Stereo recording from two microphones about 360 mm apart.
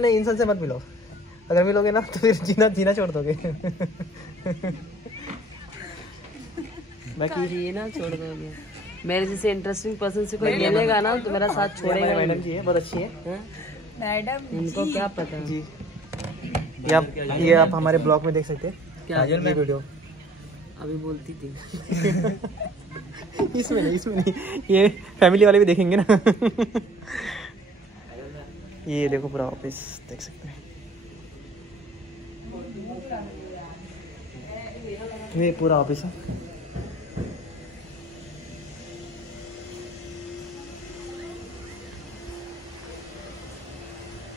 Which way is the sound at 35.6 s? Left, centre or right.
Left.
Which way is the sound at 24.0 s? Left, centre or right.
Centre.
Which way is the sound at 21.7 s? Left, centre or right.
Centre.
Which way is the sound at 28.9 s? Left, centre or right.
Centre.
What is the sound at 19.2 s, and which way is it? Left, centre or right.
A man's voice, left.